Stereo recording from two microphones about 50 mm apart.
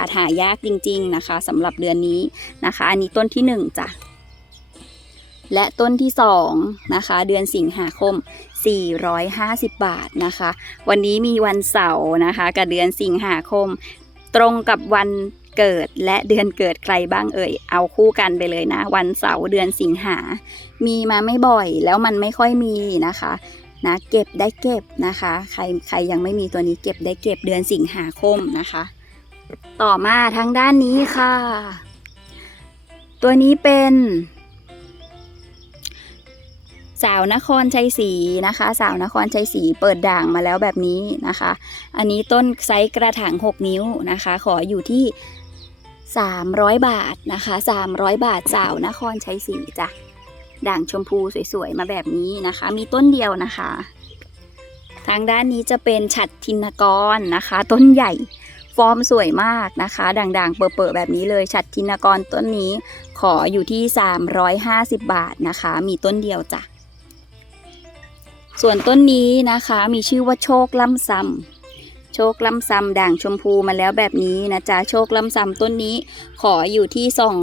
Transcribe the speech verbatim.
อาจหายากจริงๆนะคะสำหรับเดือนนี้นะคะอันนี้ต้นที่หนึ่งจ้ะและต้นที่สองนะคะเดือนสิงหาคมสี่ร้อยห้าสิบบาทนะคะวันนี้มีวันเสาร์นะคะกับเดือนสิงหาคมตรงกับวันเกิดและเดือนเกิดใครบ้างเอ่ยเอาคู่กันไปเลยนะวันเสาร์เดือนสิงหามีมาไม่บ่อยแล้วมันไม่ค่อยมีนะคะนะเก็บได้เก็บนะคะใครใครยังไม่มีตัวนี้เก็บได้เก็บเดือนสิงหาคมนะคะต่อมาทางด้านนี้ค่ะตัวนี้เป็นสาวนครชัยศรีนะคะสาวนครชัยศรีเปิดด่างมาแล้วแบบนี้นะคะอันนี้ต้นไซส์กระถางหกนิ้วนะคะขออยู่ที่สามร้อยบาทนะคะสามร้อยบาทสาวนครชัยศรีจ้ะด่างชมพูสวยๆมาแบบนี้นะคะมีต้นเดียวนะคะทางด้านนี้จะเป็นฉัตรธินกรนะคะต้นใหญ่ฟอร์มสวยมากนะคะด่างๆเปิดๆแบบนี้เลยฉัตรธินกรต้นนี้ขออยู่ที่สามร้อยห้าสิบบาทนะคะมีต้นเดียวจ้ะส่วนต้นนี้นะคะมีชื่อว่าโชคล่ำซำโชคล่ำซำด่างชมพูมาแล้วแบบนี้นะจ๊ะโชคล่ำซำต้นนี้ขออยู่ที่สอง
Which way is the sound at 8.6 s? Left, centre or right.
Left.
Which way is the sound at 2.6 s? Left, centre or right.
Left.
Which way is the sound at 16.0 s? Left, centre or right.
Left.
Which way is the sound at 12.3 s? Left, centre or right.
Centre.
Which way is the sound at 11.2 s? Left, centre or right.
Right.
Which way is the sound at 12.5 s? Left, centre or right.
Centre.